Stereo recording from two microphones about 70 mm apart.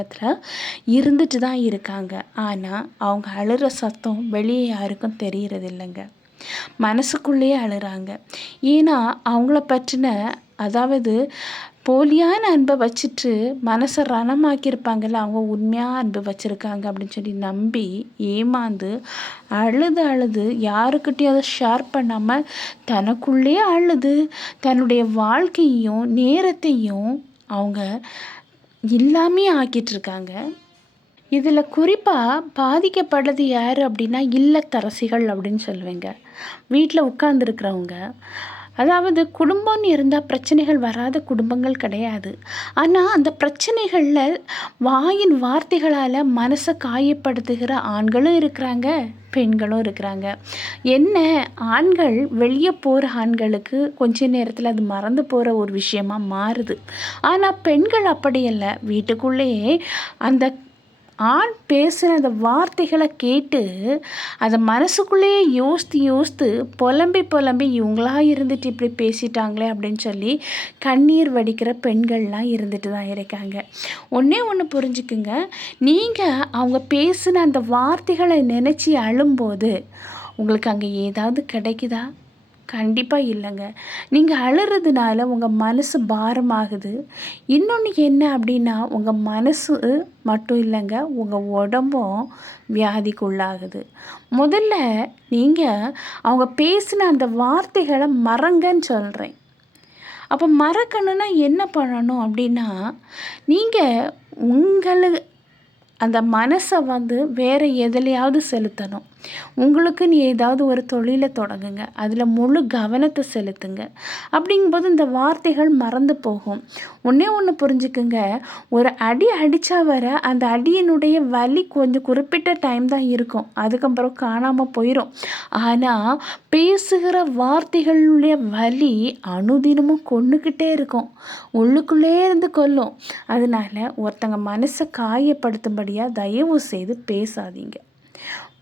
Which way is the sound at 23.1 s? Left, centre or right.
Centre.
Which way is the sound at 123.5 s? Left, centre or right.
Right.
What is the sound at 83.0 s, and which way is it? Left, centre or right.
A woman's voice, right.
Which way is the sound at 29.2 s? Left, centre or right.
Centre.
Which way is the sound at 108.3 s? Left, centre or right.
Right.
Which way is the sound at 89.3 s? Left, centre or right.
Right.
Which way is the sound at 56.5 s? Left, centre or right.
Right.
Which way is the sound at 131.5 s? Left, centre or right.
Right.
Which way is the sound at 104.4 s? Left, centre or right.
Right.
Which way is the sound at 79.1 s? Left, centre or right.
Right.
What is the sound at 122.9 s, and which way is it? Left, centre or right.
Speech, right.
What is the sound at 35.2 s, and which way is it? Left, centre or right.
A woman's voice, right.